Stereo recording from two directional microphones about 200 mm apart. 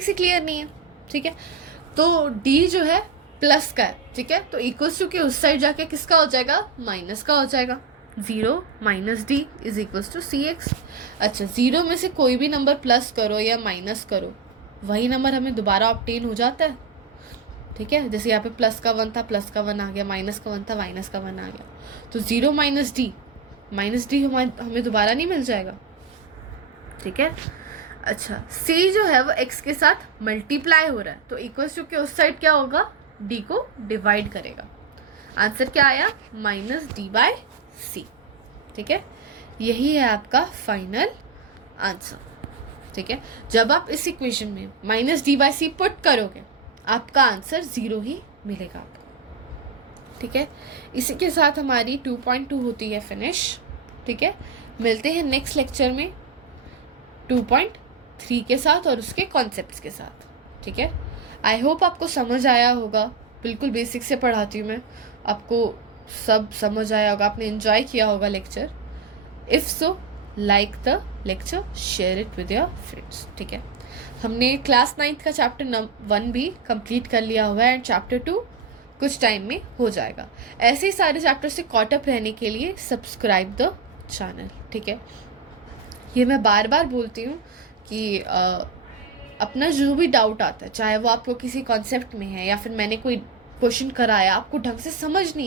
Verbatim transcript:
से क्लियर नहीं है, ठीक है। तो डी जो है प्लस का है, ठीक है, तो इक्वल्स टू के उस साइड जाके किसका हो जाएगा, माइनस का हो जाएगा। Zero minus D is equals to C x. अच्छा, जीरो में से कोई भी नंबर प्लस करो या माइनस करो, वही नंबर हमें दोबारा ऑब्टेन हो जाता है, ठीक है। जैसे यहाँ पे प्लस का वन था, प्लस का वन आ गया, माइनस का वन था, माइनस का वन आ गया। तो zero minus D, minus D हमें दोबारा नहीं मिल जाएगा, ठीक है। अच्छा, सी जो है वो एक्स के साथ मल्टीप्लाई हो रहा है, तो इक्वल्स टू के उस साइड क्या होगा, डी को डिवाइड करेगा। आंसर क्या आया, माइनस डी बाय सी, ठीक है। यही है आपका फाइनल आंसर, ठीक है। जब आप इस इक्वेशन में माइनस डी बाय सी पुट करोगे, आपका आंसर जीरो ही मिलेगा आपको, ठीक है। इसी के साथ हमारी टू पॉइंट टू होती है फिनिश, ठीक है। मिलते हैं नेक्स्ट लेक्चर में टू पॉइंट थ्री के साथ और उसके कॉन्सेप्ट्स के साथ, ठीक है। आई होप आपको समझ आया होगा, बिल्कुल बेसिक से पढ़ाती हूँ मैं, आपको सब समझ आया होगा, आपने एंजॉय किया होगा lecture. If so like the lecture, share it with your friends, ठीक है। हमने क्लास नाइन्थ का चैप्टर नंबर वन भी कंप्लीट कर लिया हुआ है एंड चैप्टर टू कुछ टाइम में हो जाएगा। ऐसे ही सारे चैप्टर से कॉट अप रहने के लिए सब्सक्राइब द चैनल, ठीक है। ये मैं बार बार बोलती हूँ कि आ, अपना जो भी डाउट आता है, चाहे वो आपको किसी कॉन्सेप्ट में है या फिर मैंने कोई क्वेश्चन कराया, आपको ढंग से समझ नहीं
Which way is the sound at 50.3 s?
55° right (ahead or behind).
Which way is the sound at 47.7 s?
45° right (ahead or behind).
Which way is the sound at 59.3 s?
45° right (ahead or behind).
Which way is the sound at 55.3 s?
70° right (ahead or behind).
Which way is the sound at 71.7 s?
50° right (ahead or behind).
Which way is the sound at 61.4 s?
45° right (ahead or behind).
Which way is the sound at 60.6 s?
55° right (ahead or behind).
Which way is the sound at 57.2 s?
60° right (ahead or behind).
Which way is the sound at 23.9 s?
45° right (ahead or behind).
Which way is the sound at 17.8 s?
50° right (ahead or behind).